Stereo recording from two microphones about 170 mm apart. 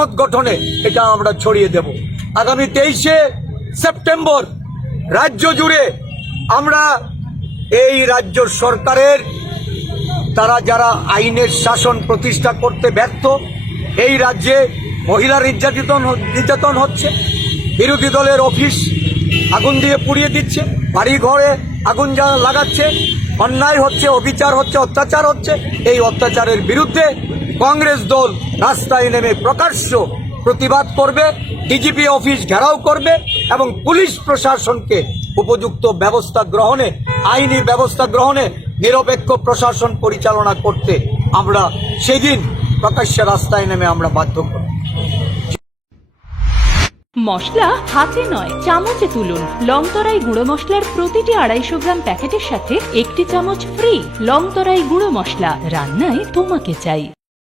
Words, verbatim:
গঠনে এটা আমরা ছড়িয়ে দেব। আগামী তেইশে সেপ্টেম্বর রাজ্য জুড়ে আমরা এই রাজ্য সরকারের তারা যারা আইনের শাসন প্রতিষ্ঠা করতে ব্যর্থ, এই রাজ্যে মহিলা নির্যাতন নির্যাতন হচ্ছে, বিরোধী দলের অফিস আগুন দিয়ে পুড়িয়ে দিচ্ছে, বাড়ি ঘরে আগুন লাগাচ্ছে, অন্যায় হচ্ছে, অবিচার হচ্ছে, অত্যাচার হচ্ছে। এই অত্যাচারের বিরুদ্ধে কংগ্রেস দল রাস্তায় নেমে প্রকাশ্য প্রতিবাদ করবে, ডিজিপি অফিস ঘেরাও করবে এবং পুলিশ প্রশাসনকে উপযুক্ত ব্যবস্থা গ্রহণে, আইনি ব্যবস্থা গ্রহণে নিরপেক্ষ প্রশাসন পরিচালনা করতে আমরা সেদিন প্রকাশ্যে রাস্তায় নেমে আমরা বাধ্য করব। মশলা হাতে নয় চামচে তুলুন। লংতরাই গুঁড়ো মশলার প্রতিটি আড়াইশো গ্রাম প্যাকেটের সাথে একটি চামচ ফ্রি। লংতরাই গুঁড়ো মশলা, রান্নায় তোমাকে চাই।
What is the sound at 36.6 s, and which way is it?
Speech, 35° right (ahead or behind).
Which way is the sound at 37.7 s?
10° right (ahead or behind).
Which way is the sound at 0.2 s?
15° right (ahead or behind).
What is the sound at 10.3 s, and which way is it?
A man's voice, 10° right (ahead or behind).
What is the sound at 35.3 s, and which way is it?
A man's voice, 15° right (ahead or behind).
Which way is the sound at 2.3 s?
Centre (ahead or behind).